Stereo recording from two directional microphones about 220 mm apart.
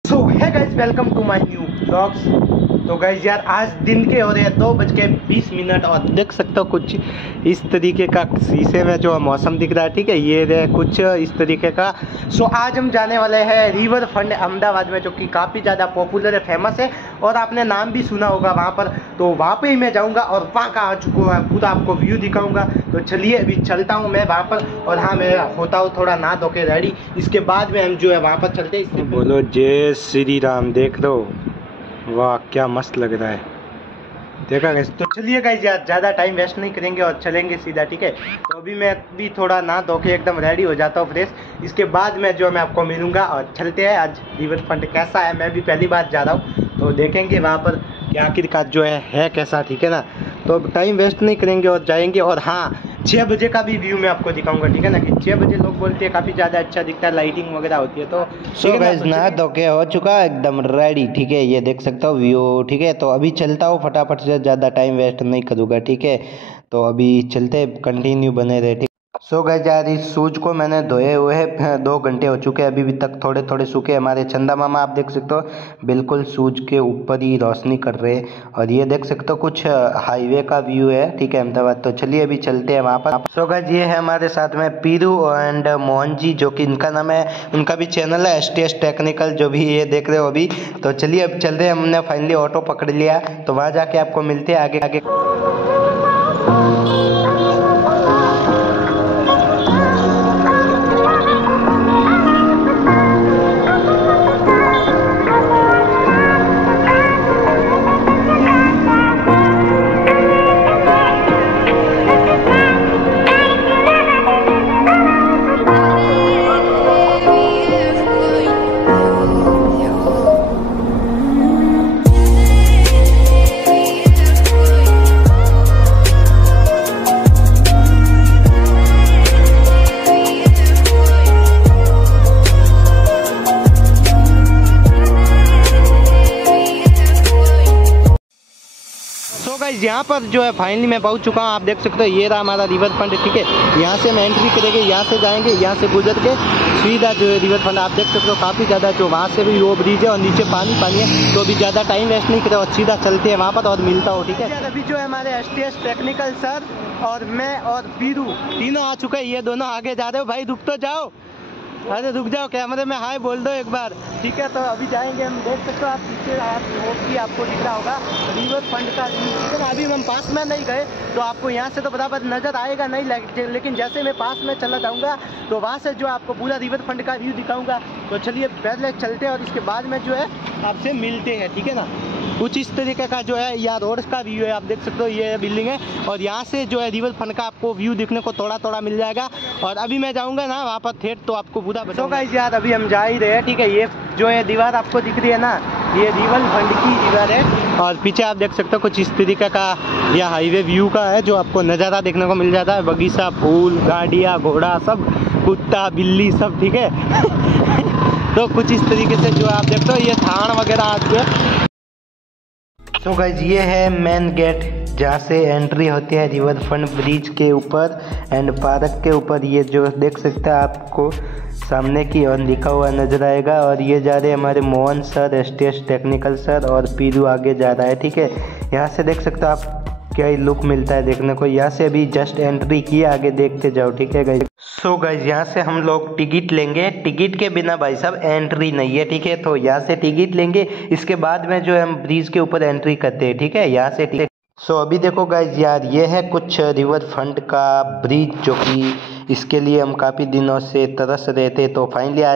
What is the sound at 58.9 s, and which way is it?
A man's voice, 40° right (ahead or behind).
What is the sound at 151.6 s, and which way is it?
Speech, 30° left (ahead or behind).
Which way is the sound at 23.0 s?
10° left (ahead or behind).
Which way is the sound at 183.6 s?
15° left (ahead or behind).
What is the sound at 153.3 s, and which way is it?
Speech, 10° left (ahead or behind).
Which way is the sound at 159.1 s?
Centre (ahead or behind).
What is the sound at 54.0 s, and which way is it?
Speech, 10° left (ahead or behind).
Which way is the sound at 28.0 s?
40° left (ahead or behind).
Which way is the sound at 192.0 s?
Centre (ahead or behind).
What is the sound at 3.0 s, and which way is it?
A man's voice, 10° left (ahead or behind).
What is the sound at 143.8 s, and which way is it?
Speech, 15° left (ahead or behind).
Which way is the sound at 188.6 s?
10° left (ahead or behind).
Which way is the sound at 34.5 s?
Centre (ahead or behind).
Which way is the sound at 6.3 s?
5° left (ahead or behind).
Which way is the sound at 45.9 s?
10° left (ahead or behind).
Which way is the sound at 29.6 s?
Centre (ahead or behind).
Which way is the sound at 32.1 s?
Centre (ahead or behind).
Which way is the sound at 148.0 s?
5° left (ahead or behind).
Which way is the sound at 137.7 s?
Centre (ahead or behind).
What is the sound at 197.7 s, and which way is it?
Speech, 10° left (ahead or behind).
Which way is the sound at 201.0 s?
20° left (ahead or behind).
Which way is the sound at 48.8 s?
5° left (ahead or behind).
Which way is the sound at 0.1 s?
10° left (ahead or behind).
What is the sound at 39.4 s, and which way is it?
Speech, 5° left (ahead or behind).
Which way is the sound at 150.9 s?
45° left (ahead or behind).